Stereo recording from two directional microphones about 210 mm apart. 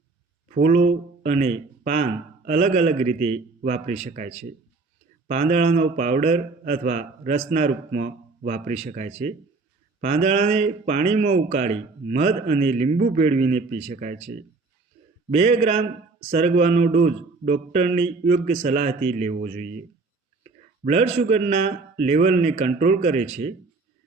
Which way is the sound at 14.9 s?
35° right (ahead or behind).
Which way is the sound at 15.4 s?
30° right (ahead or behind).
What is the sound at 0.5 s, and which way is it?
A man's voice, 35° right (ahead or behind).